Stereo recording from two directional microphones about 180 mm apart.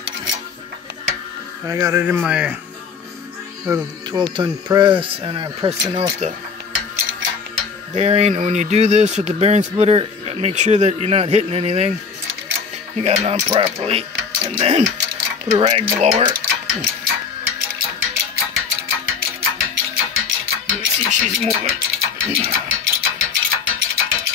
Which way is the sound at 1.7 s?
15° right (ahead or behind).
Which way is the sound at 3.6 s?
20° right (ahead or behind).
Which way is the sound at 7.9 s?
40° right (ahead or behind).